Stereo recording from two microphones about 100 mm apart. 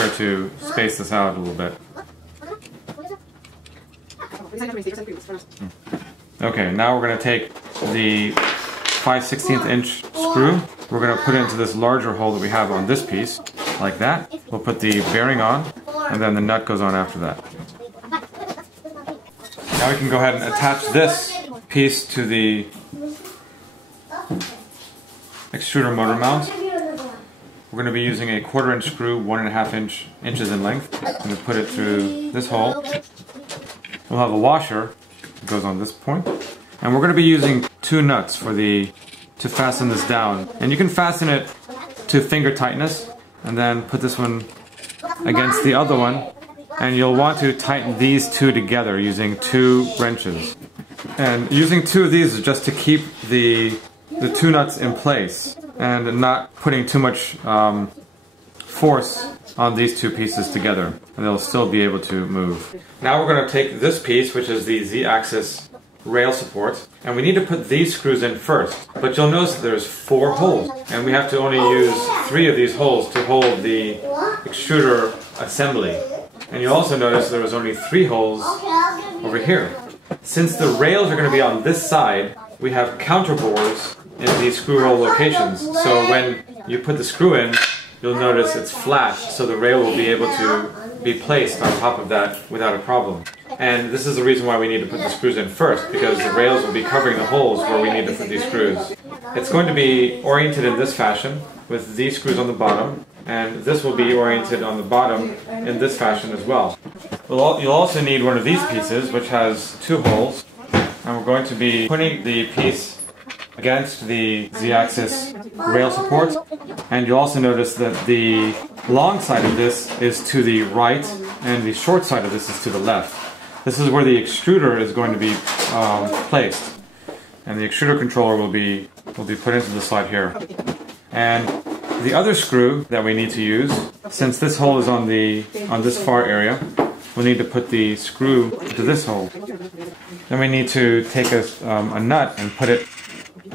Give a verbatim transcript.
to space this out a little bit. Okay, now we're going to take the five sixteenths inch screw. We're going to put it into this larger hole that we have on this piece, like that. We'll put the bearing on, and then the nut goes on after that. Now we can go ahead and attach this piece to the extruder motor mount. We're going to be using a quarter inch screw, one and a half inch inches in length. I'm going to put it through this hole. We'll have a washer that goes on this point. And we're going to be using two nuts for the to fasten this down. And you can fasten it to finger tightness, and then put this one against the other one. And you'll want to tighten these two together using two wrenches. And using two of these is just to keep the, the two nuts in place and not putting too much um, force on these two pieces together. And they'll still be able to move. Now we're going to take this piece, which is the Z-axis rail support, and we need to put these screws in first. But you'll notice that there's four holes, and we have to only use three of these holes to hold the extruder assembly. And you'll also notice there was only three holes over here. Since the rails are going to be on this side, we have counterbores in these screw hole locations. So when you put the screw in, you'll notice it's flat, so the rail will be able to be placed on top of that without a problem. And this is the reason why we need to put the screws in first, because the rails will be covering the holes where we need to put these screws. It's going to be oriented in this fashion, with these screws on the bottom, and this will be oriented on the bottom in this fashion as well. We'll, you'll also need one of these pieces, which has two holes, and we're going to be putting the piece against the Z-axis rail support. And you'll also notice that the long side of this is to the right, and the short side of this is to the left. This is where the extruder is going to be um, placed, and the extruder controller will be will be put into the slide here. And the other screw that we need to use, since this hole is on the on this far area, we'll need to put the screw into this hole. Then we need to take a, um, a nut and put it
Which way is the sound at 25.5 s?
15° right (ahead or behind).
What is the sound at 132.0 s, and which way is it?
Speech, 25° right (ahead or behind).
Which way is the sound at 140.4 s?
25° right (ahead or behind).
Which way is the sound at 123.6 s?
25° right (ahead or behind).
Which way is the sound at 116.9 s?
25° right (ahead or behind).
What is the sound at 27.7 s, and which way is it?
Speech, 20° right (ahead or behind).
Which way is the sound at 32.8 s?
5° left (ahead or behind).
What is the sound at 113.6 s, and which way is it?
A man's voice, 15° right (ahead or behind).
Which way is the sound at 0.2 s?
15° right (ahead or behind).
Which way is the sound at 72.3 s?
15° right (ahead or behind).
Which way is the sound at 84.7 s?
15° right (ahead or behind).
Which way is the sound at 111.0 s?
15° right (ahead or behind).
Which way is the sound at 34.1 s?
20° right (ahead or behind).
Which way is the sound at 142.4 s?
Centre (ahead or behind).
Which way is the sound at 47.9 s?
25° right (ahead or behind).